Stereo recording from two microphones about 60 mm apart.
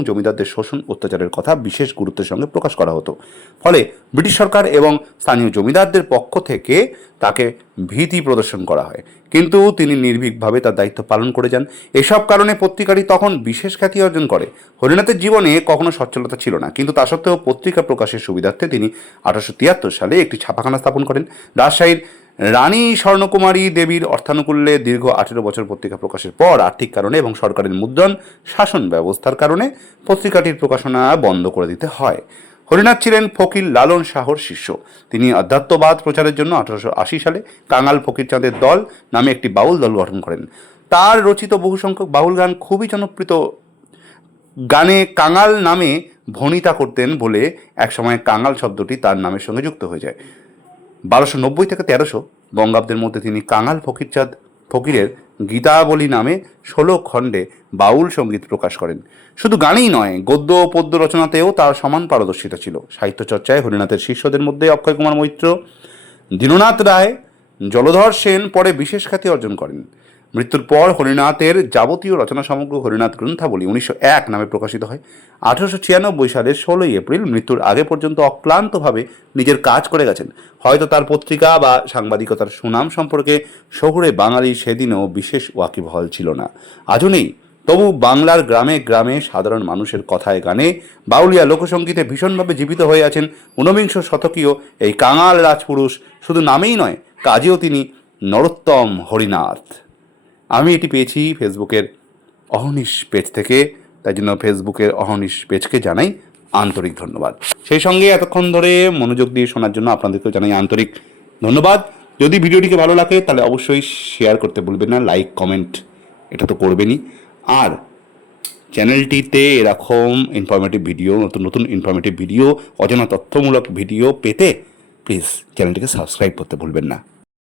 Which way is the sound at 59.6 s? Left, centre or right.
Left.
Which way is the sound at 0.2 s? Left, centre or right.
Left.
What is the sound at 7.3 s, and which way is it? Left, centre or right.
Speech, left.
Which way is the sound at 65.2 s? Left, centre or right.
Left.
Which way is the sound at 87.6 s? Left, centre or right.
Left.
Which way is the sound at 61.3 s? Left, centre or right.
Left.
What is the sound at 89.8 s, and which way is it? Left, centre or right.
A man's voice, left.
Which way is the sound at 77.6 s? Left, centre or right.
Left.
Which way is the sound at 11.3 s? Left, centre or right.
Left.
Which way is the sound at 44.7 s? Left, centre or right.
Left.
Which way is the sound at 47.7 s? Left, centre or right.
Left.